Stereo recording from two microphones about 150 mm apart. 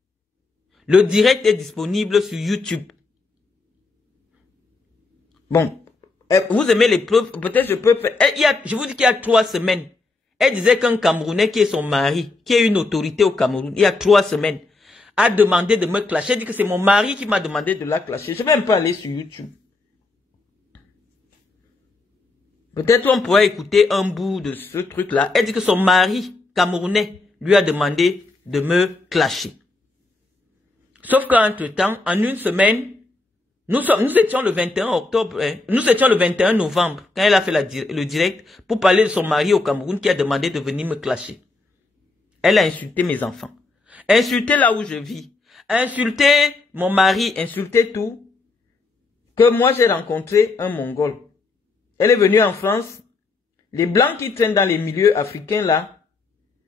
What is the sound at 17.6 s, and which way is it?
A man's voice, 15° left (ahead or behind).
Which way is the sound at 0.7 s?
5° right (ahead or behind).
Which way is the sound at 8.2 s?
Centre (ahead or behind).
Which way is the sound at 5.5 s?
20° left (ahead or behind).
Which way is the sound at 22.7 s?
20° left (ahead or behind).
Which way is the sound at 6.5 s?
5° left (ahead or behind).